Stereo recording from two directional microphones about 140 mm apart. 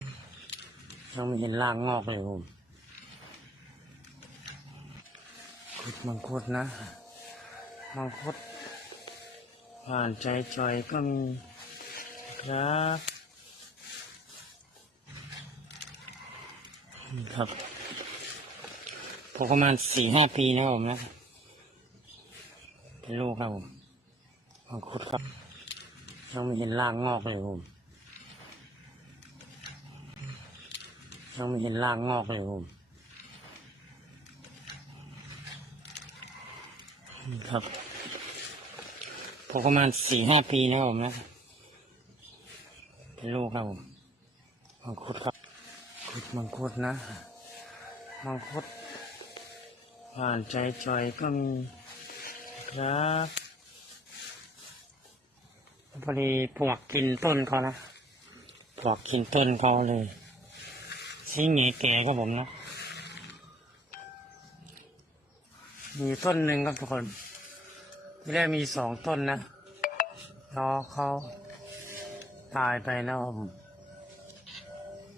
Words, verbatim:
ยังไม่เห็นรากงอกเลยผมขุดมังคุดนะมังคุดผ่านใจจอยก็มีครับนี่ครับประมาณสี่ห้าปีนะครับผมนะเป็นลูกครับผมมังคุดครับยังไม่เห็นรากงอกเลยผมยังไม่เห็นรากงอกเลยผมนี่ครับประมาณสี่ห้าปีนะครับผมนะเป็นลูกครับผมมังคุดครับขุดมังคุดนะมังคุดผ่านใจจอยก็มีครับพอดีปลวกกินต้นเขานะปลวกกินต้นเขาเลยชี้เงี้ยแก่ครับผมเนาะมีต้นหนึ่งครับทุกคนที่แรกมีสองต้นนะแล้วเขาตายไปแล้วครับผม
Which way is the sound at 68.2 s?
Centre (ahead or behind).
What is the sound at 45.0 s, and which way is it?
Speech, 35° right (ahead or behind).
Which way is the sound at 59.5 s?
55° right (ahead or behind).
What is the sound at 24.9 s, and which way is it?
A man's voice, 40° right (ahead or behind).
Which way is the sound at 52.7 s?
50° left (ahead or behind).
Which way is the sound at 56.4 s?
20° right (ahead or behind).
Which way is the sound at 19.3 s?
65° right (ahead or behind).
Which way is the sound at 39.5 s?
65° right (ahead or behind).